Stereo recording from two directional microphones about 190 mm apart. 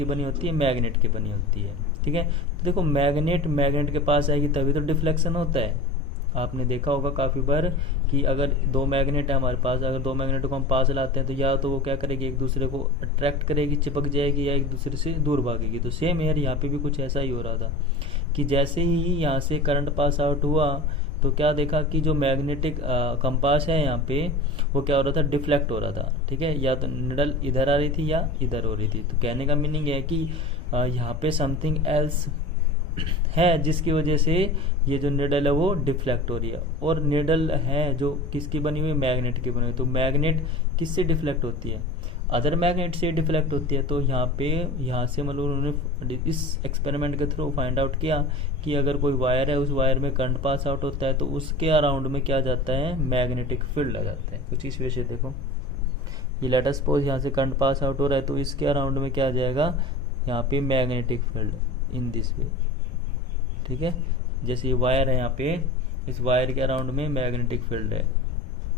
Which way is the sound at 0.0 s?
30° right (ahead or behind).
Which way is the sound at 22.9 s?
30° right (ahead or behind).